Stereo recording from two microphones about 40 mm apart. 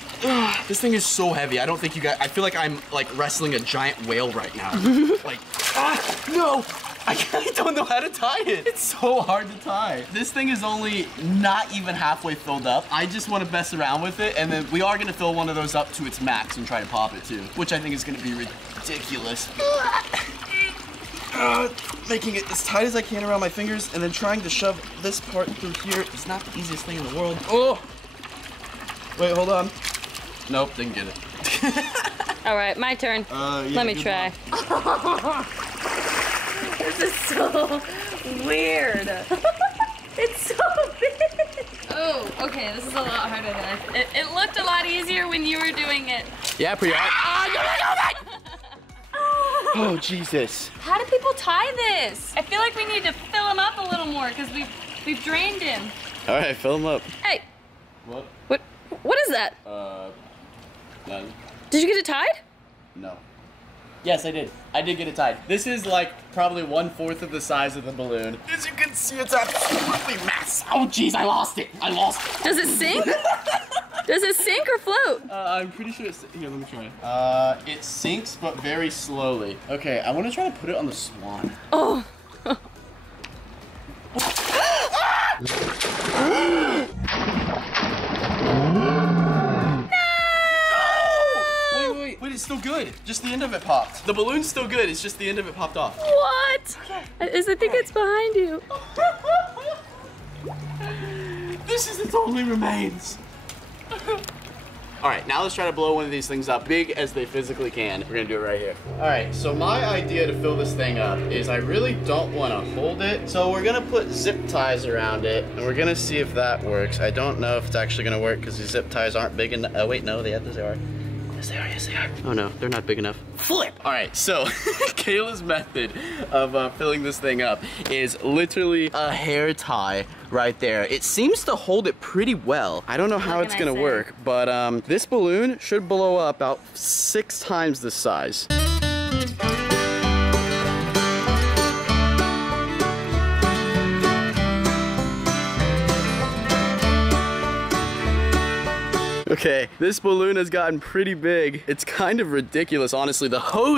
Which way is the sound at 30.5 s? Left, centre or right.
Centre.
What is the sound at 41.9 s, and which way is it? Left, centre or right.
Speech, centre.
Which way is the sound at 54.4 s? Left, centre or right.
Left.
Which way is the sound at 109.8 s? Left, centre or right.
Centre.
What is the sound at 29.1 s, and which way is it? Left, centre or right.
Speech, centre.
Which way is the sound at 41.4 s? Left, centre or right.
Centre.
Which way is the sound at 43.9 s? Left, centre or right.
Centre.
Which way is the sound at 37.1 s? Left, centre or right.
Left.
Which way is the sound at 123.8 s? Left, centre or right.
Centre.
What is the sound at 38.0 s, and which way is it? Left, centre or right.
Speech, centre.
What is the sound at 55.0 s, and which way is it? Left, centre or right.
Speech, centre.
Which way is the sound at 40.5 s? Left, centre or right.
Centre.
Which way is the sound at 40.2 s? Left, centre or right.
Centre.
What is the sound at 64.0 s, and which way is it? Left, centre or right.
Speech, centre.